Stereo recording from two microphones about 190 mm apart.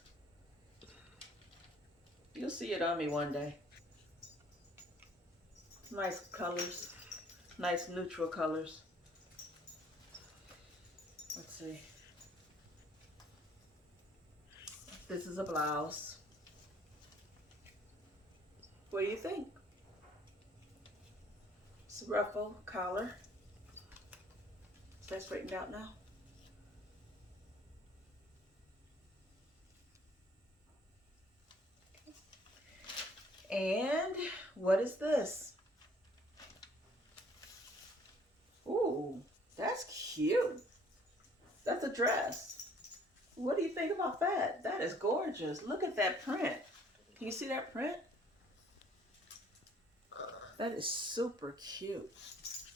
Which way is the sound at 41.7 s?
15° right (ahead or behind).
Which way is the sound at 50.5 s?
25° right (ahead or behind).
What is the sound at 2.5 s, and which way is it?
Speech, centre (ahead or behind).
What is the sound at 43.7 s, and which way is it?
Speech, 15° right (ahead or behind).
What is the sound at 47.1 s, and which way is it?
Speech, 10° right (ahead or behind).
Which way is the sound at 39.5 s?
15° right (ahead or behind).